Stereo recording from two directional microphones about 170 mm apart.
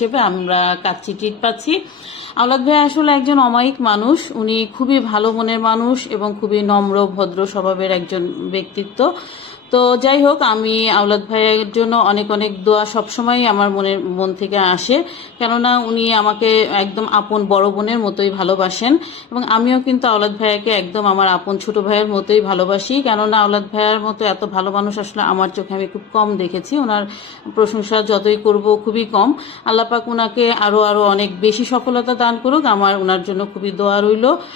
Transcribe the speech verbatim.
হিসেবে আমরা কাচ্চি ট্রিট পাচ্ছি। আওলাদ ভাই আসলে একজন অমায়িক মানুষ, উনি খুবই ভালো মনের মানুষ এবং খুবই নম্র ভদ্র স্বভাবের একজন ব্যক্তিত্ব। তো যাই হোক, আমি আওলাদ ভাইয়ের জন্য অনেক অনেক দোয়া সবসময় আমার মনের মন থেকে আসে, কেননা উনি আমাকে একদম আপন বড় বোনের মতোই ভালোবাসেন এবং আমিও কিন্তু আওলাদ ভাইয়াকে একদম আমার আপন ছোট ভাইয়ের মতোই ভালোবাসি। কেননা আওলাদ ভাইয়ার মতো এত ভালো মানুষ আসলে আমার চোখে আমি খুব কম দেখেছি। ওনার প্রশংসা যতই করব খুবই কম। আল্লাহ পাক ওনাকে আরো আরো অনেক বেশি সফলতা দান করুক, আমার ওনার জন্য খুবই দোয়া রইল।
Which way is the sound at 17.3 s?
35° left (ahead or behind).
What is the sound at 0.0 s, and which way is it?
Mantra, 35° left (ahead or behind).